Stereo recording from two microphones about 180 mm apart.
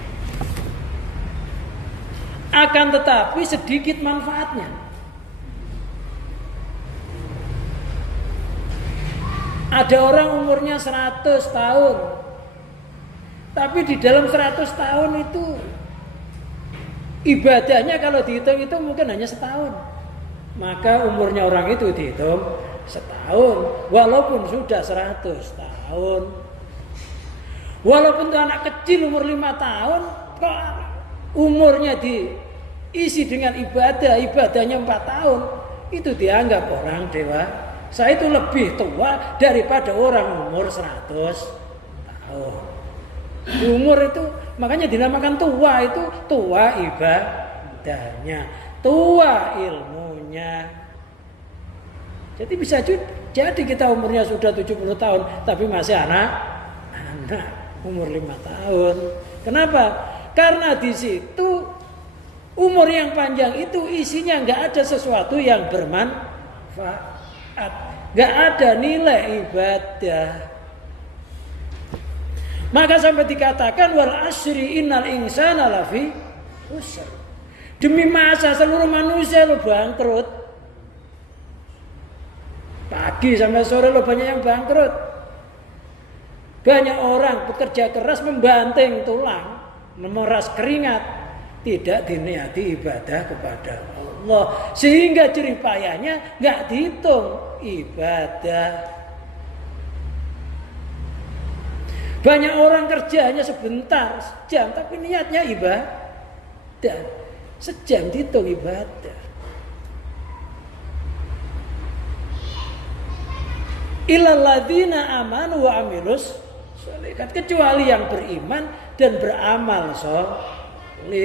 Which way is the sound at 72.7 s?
50° right (ahead or behind).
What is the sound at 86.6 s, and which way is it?
A man's voice, 55° right (ahead or behind).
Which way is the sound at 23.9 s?
45° right (ahead or behind).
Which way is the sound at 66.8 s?
55° right (ahead or behind).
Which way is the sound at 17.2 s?
50° right (ahead or behind).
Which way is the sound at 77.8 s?
50° right (ahead or behind).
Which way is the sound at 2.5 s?
45° right (ahead or behind).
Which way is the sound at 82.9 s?
50° right (ahead or behind).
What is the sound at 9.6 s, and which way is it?
A woman's voice, 50° right (ahead or behind).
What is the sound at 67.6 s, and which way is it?
A man's voice, 50° right (ahead or behind).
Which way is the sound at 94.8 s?
55° right (ahead or behind).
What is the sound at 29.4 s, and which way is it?
A woman's voice, 45° right (ahead or behind).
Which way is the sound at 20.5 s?
45° right (ahead or behind).